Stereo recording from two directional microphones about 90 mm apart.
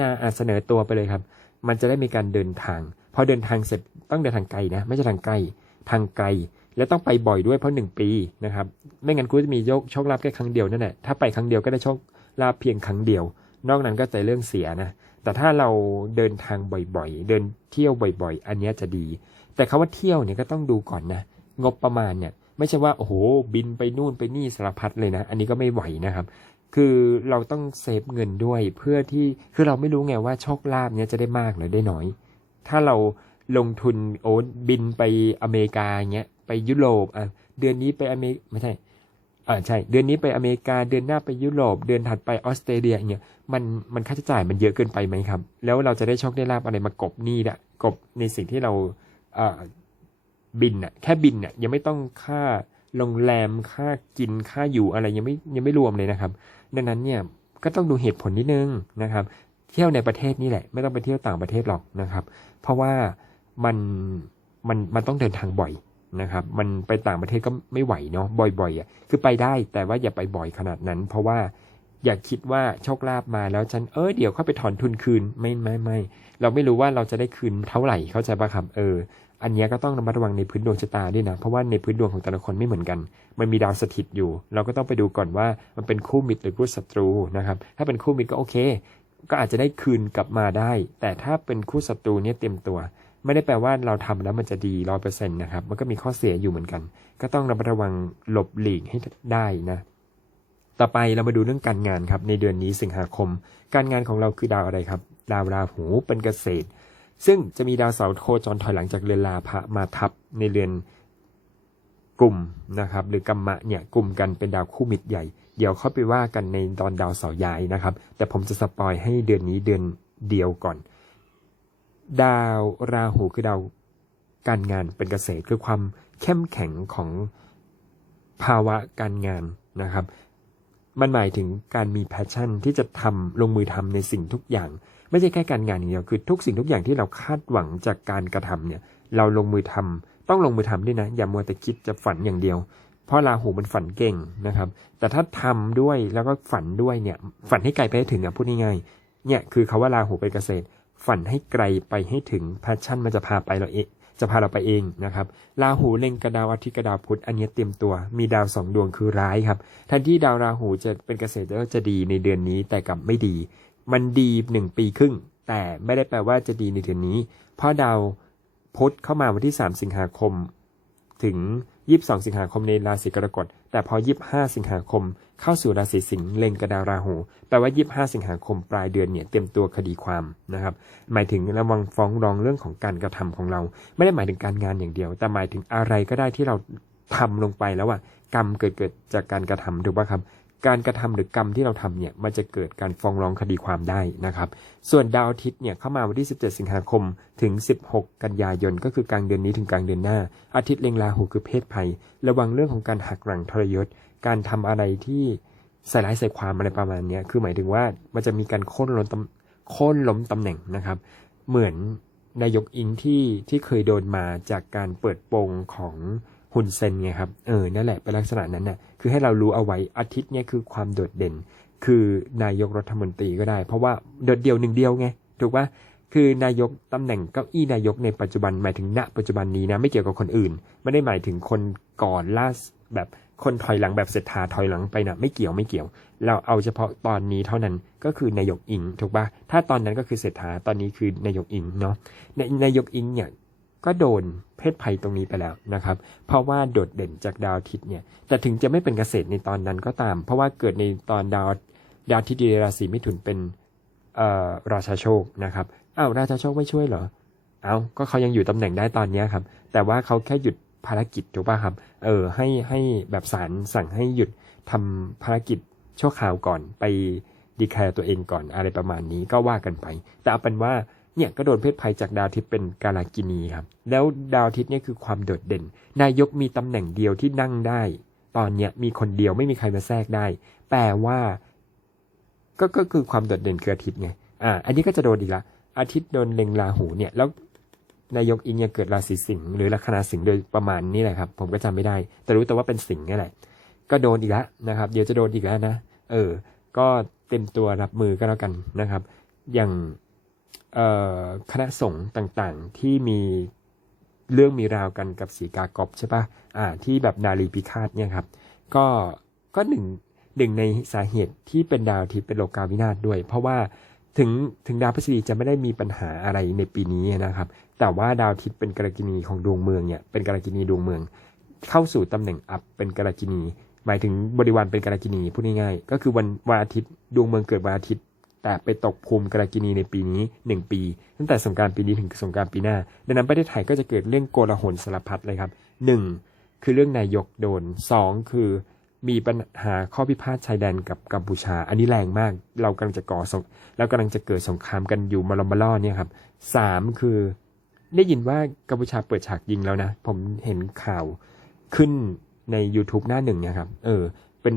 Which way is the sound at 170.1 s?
55° left (ahead or behind).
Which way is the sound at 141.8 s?
25° left (ahead or behind).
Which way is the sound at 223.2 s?
45° left (ahead or behind).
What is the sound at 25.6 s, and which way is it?
Speech, 25° left (ahead or behind).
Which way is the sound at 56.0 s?
15° left (ahead or behind).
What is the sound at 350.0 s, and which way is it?
Speech, 50° left (ahead or behind).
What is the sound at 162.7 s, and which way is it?
Speech, 55° left (ahead or behind).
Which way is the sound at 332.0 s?
15° left (ahead or behind).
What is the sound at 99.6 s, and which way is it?
Speech, 40° left (ahead or behind).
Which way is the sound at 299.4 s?
65° left (ahead or behind).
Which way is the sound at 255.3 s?
30° left (ahead or behind).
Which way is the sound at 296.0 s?
40° left (ahead or behind).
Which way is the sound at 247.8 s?
55° left (ahead or behind).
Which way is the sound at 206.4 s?
25° left (ahead or behind).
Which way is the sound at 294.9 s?
55° left (ahead or behind).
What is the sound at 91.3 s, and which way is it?
Speech, centre (ahead or behind).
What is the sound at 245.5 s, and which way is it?
Speech, 55° left (ahead or behind).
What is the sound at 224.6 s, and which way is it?
A man's voice, 20° left (ahead or behind).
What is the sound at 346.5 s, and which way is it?
Speech, 55° left (ahead or behind).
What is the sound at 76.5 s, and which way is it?
Speech, 5° left (ahead or behind).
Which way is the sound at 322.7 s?
40° left (ahead or behind).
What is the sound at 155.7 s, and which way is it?
Speech, 85° left.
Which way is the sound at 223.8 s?
35° left (ahead or behind).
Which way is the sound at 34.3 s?
45° left (ahead or behind).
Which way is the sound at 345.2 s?
25° left (ahead or behind).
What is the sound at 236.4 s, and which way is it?
Speech, 20° left (ahead or behind).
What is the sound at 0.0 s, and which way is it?
Speech, 50° left (ahead or behind).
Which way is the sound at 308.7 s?
60° left (ahead or behind).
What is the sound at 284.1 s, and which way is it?
Speech, 50° left (ahead or behind).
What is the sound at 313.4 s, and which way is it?
Speech, 20° left (ahead or behind).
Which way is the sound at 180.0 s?
25° left (ahead or behind).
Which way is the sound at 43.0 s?
20° left (ahead or behind).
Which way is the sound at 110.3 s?
20° left (ahead or behind).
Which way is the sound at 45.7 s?
30° left (ahead or behind).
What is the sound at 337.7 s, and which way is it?
Speech, 65° left (ahead or behind).